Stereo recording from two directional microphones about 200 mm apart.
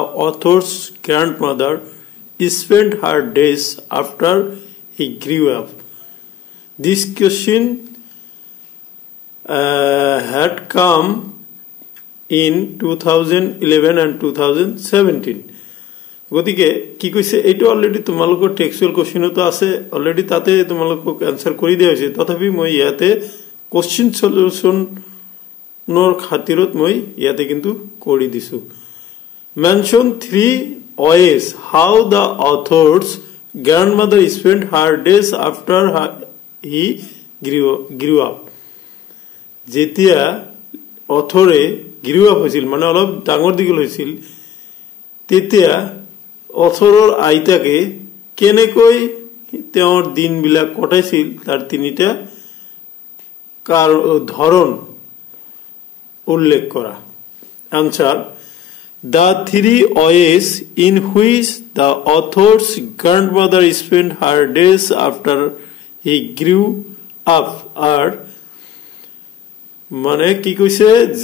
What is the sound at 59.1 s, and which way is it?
Speech, 35° left (ahead or behind).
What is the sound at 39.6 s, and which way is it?
A man's voice, 15° left (ahead or behind).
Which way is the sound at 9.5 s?
15° left (ahead or behind).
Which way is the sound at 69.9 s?
20° left (ahead or behind).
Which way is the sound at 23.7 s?
15° left (ahead or behind).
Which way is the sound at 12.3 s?
15° left (ahead or behind).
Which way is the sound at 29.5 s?
15° left (ahead or behind).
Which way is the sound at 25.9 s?
15° left (ahead or behind).